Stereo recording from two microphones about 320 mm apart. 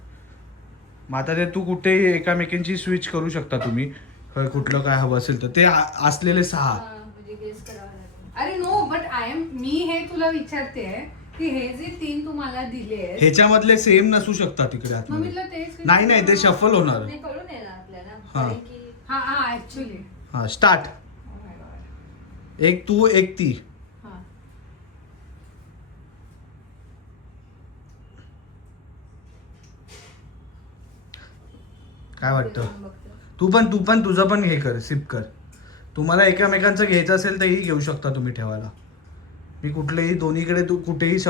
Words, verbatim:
मग आता ते तू कुठेही एकामेकांची स्विच करू शकता तुम्ही, कुठलं काय हवं असेल तर. ते असलेले सहा. अरे नो बट आय एम मी हे तुला विचारते की हे जे तीन तुम्हाला दिले ह्याच्यामधले सेम नसू शकतात तिकडे. नाही नाही ते शफल होणार. हा हा ऍक्च्युअली हा स्टार्ट. एक तू एक ती. काय वाटतं? तू पण तू पण तुझं पण हे कर, सिप कर. तुम्हाला एकामेकांचं घ्यायचं असेल तर ही घेऊ शकता तुम्ही ठेवायला. मी कुठलेही दोन्हीकडे तू कुठेही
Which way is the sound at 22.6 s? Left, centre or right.
Centre.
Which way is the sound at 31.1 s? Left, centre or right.
Centre.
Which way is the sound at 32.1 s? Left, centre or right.
Centre.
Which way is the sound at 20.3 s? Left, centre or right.
Centre.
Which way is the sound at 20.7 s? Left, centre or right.
Centre.